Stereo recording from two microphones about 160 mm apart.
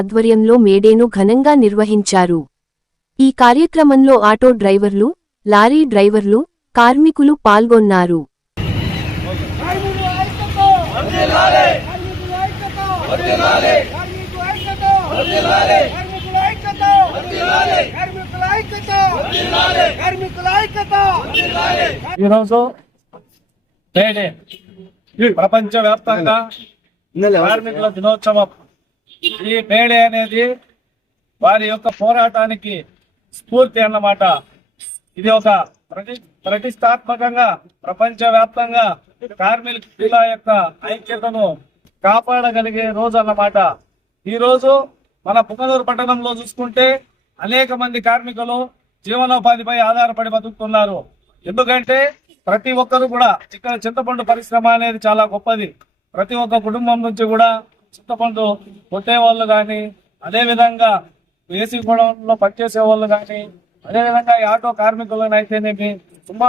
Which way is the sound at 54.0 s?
15° right (ahead or behind).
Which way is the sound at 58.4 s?
30° right (ahead or behind).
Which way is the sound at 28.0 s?
25° right (ahead or behind).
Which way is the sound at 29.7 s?
25° right (ahead or behind).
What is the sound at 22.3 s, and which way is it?
Speech, 25° right (ahead or behind).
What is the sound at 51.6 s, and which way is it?
A man's voice, 30° right (ahead or behind).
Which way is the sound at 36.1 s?
25° right (ahead or behind).